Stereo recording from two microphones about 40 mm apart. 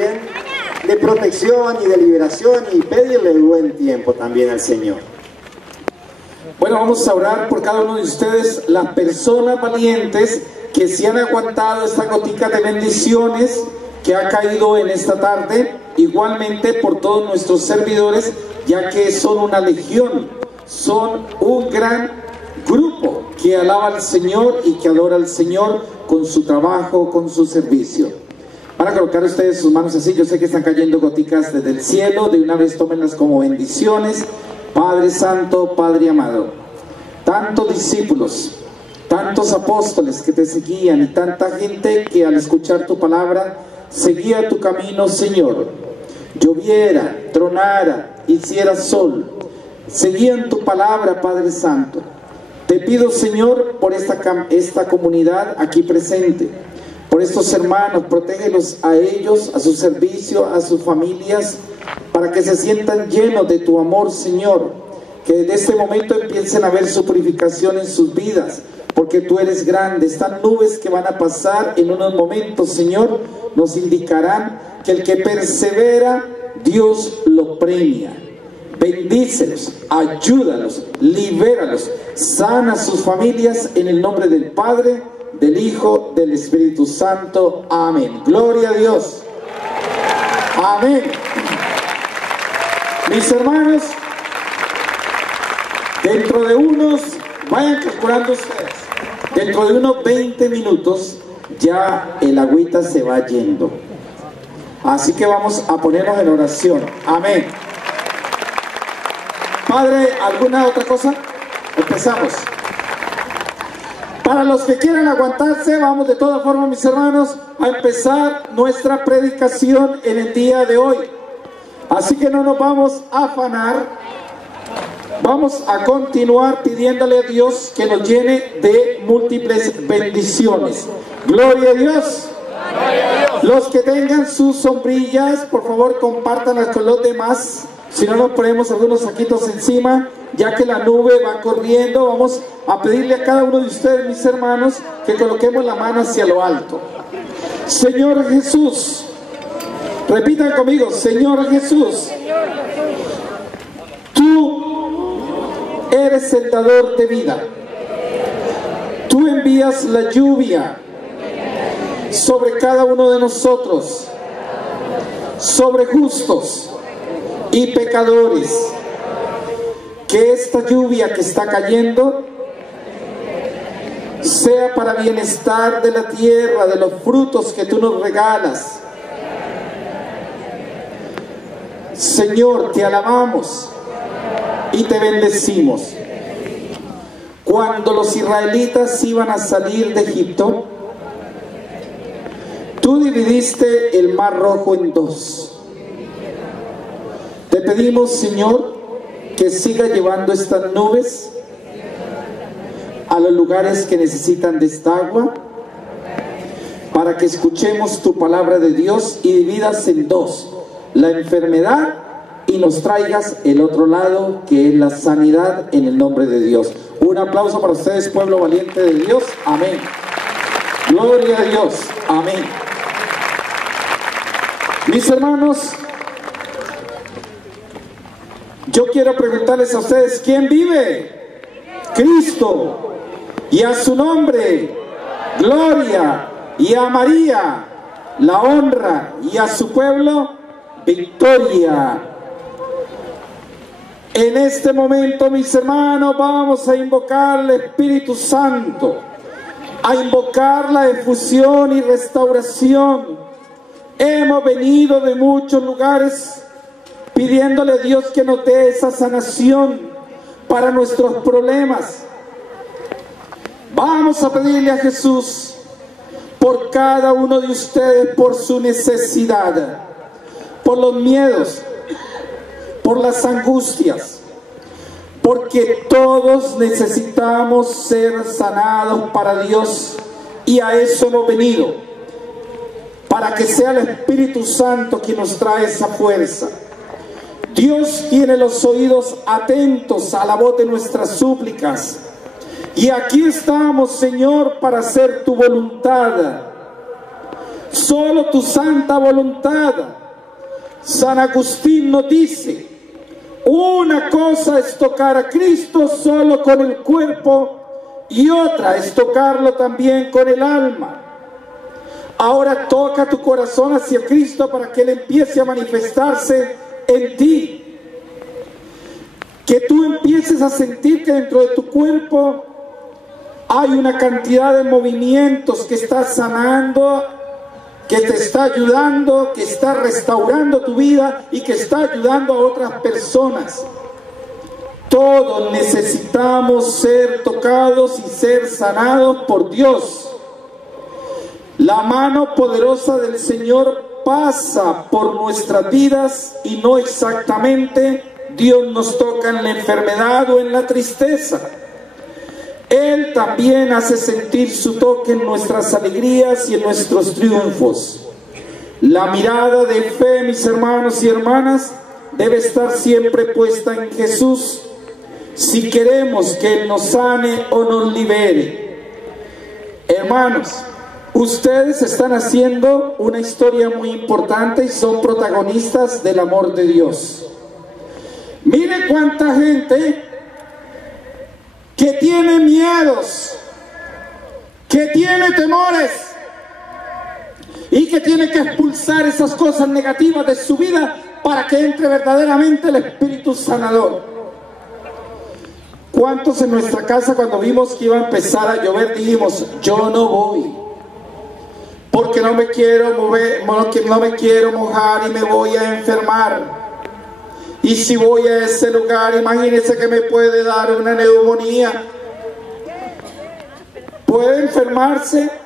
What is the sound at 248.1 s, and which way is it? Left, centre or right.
Speech, centre.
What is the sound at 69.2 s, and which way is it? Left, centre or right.
A man's voice, centre.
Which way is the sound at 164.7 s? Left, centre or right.
Centre.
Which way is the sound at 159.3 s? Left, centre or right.
Centre.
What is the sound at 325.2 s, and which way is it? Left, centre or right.
Speech, right.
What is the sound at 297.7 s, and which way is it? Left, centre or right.
A woman's voice, centre.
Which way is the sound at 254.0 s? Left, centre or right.
Centre.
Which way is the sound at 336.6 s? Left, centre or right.
Centre.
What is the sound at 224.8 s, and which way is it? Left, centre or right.
A woman's voice, centre.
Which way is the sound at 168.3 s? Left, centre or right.
Centre.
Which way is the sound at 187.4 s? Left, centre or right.
Centre.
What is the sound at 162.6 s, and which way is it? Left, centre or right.
Speech, centre.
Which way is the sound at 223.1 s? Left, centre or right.
Centre.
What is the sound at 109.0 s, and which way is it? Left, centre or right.
Applause, right.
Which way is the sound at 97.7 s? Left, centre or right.
Centre.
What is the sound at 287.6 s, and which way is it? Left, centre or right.
A man's voice, centre.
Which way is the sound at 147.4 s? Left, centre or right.
Centre.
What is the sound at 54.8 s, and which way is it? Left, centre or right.
A man's voice, centre.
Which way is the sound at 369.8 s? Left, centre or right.
Centre.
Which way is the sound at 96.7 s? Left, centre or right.
Centre.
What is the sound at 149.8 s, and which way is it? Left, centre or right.
A man's voice, centre.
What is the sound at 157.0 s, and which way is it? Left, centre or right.
A man's voice, centre.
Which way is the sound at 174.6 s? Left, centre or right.
Centre.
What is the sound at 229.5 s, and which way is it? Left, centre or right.
Speech, centre.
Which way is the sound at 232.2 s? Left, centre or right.
Centre.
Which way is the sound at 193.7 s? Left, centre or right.
Centre.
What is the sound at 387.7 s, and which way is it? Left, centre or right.
A man's voice, centre.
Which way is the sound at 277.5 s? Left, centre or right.
Centre.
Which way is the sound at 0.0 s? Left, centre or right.
Centre.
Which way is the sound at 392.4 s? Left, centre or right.
Centre.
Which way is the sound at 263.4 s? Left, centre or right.
Centre.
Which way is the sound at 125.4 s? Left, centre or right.
Centre.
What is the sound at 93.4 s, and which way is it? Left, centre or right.
Speech, centre.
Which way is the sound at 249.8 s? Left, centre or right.
Centre.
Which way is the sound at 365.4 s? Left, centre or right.
Centre.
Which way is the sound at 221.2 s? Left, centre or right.
Centre.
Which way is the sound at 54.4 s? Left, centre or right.
Centre.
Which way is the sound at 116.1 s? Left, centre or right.
Centre.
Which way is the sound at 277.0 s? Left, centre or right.
Centre.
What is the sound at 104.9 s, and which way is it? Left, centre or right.
A man's voice, centre.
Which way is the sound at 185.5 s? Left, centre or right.
Centre.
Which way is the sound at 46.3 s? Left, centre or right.
Centre.